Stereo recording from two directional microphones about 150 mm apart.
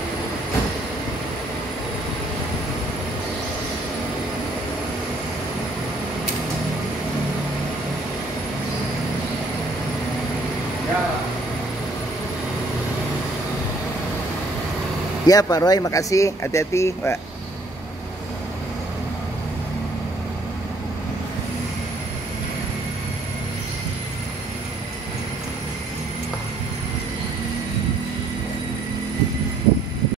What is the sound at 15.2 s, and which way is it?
Speech, 25° left (ahead or behind).